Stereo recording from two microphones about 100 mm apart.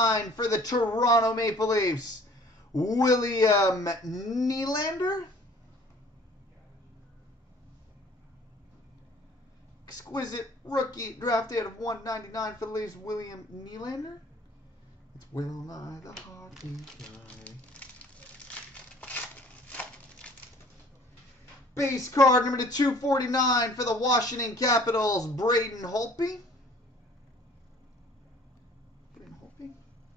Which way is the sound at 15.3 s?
35° left (ahead or behind).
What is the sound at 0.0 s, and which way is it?
Speech, 40° left (ahead or behind).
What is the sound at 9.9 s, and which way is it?
Speech, 40° left (ahead or behind).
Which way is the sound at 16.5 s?
Centre (ahead or behind).